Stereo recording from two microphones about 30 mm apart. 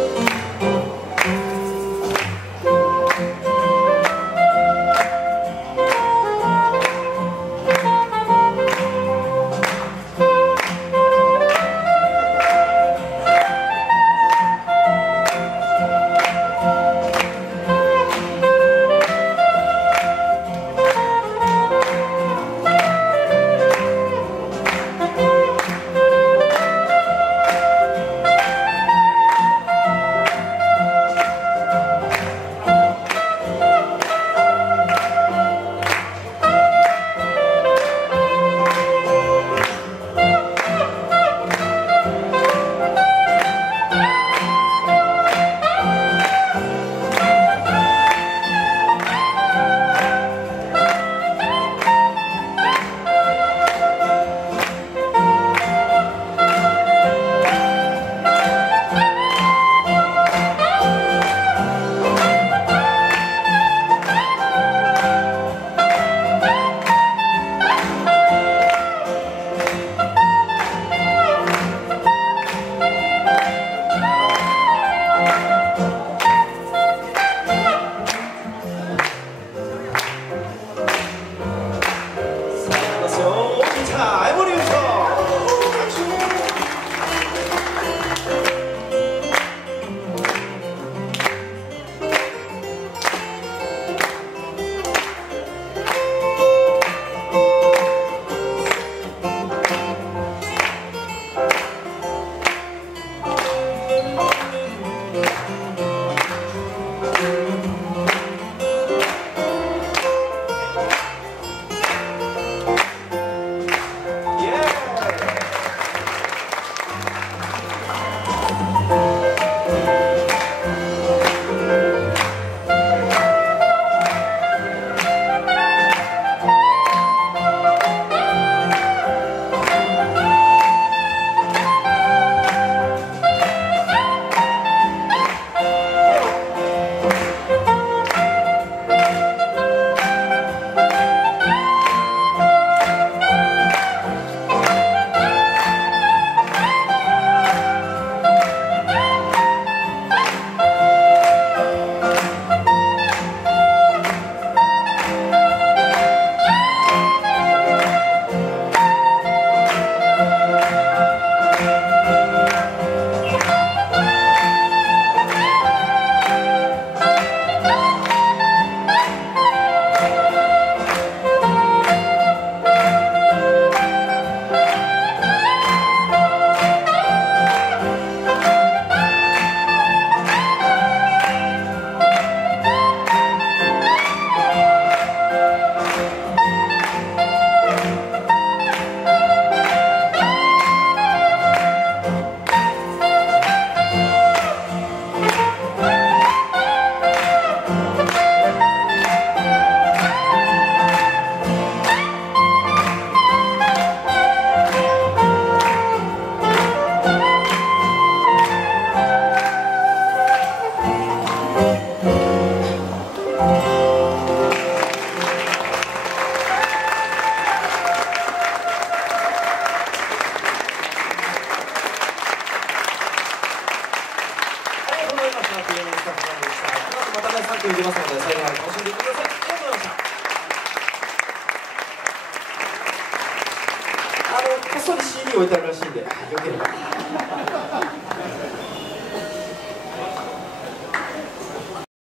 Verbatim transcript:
くいきますので、最後まで楽しんでいってください。ありがとうございました。あのこっそり シーディー 置いてあるらしいんで、よければ。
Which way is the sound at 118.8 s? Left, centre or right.
Centre.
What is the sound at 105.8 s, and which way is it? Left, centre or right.
Music, centre.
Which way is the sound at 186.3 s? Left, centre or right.
Centre.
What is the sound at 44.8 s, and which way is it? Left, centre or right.
Music, centre.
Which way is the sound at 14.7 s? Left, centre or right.
Right.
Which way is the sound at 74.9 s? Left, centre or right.
Centre.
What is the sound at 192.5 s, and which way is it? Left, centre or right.
Music, centre.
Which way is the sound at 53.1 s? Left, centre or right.
Centre.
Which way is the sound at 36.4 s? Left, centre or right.
Centre.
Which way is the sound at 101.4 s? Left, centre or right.
Centre.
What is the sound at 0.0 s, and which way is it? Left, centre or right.
Music, centre.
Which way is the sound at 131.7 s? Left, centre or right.
Centre.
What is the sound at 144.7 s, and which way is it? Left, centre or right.
Music, centre.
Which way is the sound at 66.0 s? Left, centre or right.
Centre.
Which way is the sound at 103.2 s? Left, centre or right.
Centre.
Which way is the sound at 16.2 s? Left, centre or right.
Centre.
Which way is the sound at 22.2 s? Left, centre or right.
Centre.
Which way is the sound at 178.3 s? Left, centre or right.
Centre.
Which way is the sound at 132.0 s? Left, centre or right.
Centre.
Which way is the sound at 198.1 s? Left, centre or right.
Centre.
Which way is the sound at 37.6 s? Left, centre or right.
Centre.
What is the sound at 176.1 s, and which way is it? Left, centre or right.
Music, centre.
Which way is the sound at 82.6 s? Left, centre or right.
Centre.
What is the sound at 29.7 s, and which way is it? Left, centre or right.
Music, right.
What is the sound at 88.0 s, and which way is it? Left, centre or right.
Music, centre.